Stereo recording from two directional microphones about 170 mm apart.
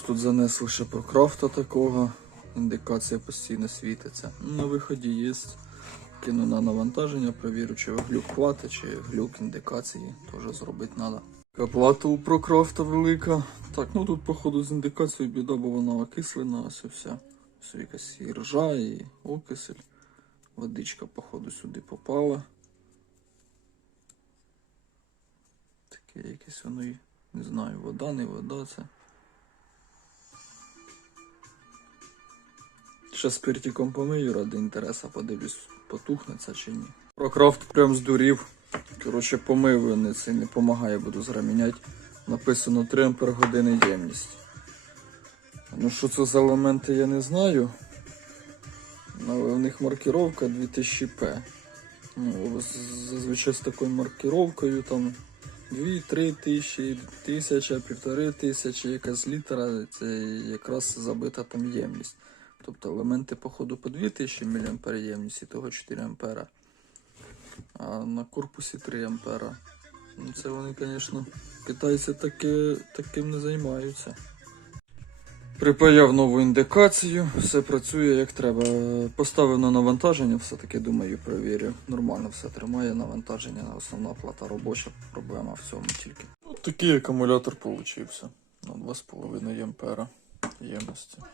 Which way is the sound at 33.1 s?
35° right (ahead or behind).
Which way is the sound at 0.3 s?
35° right (ahead or behind).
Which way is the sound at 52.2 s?
15° right (ahead or behind).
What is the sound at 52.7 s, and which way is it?
Speech, 30° right (ahead or behind).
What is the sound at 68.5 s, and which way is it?
Speech, 30° right (ahead or behind).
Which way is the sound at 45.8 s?
30° right (ahead or behind).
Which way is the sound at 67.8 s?
25° right (ahead or behind).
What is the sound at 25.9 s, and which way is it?
Speech, 30° right (ahead or behind).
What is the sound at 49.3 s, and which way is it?
Speech, 25° right (ahead or behind).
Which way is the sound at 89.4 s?
20° right (ahead or behind).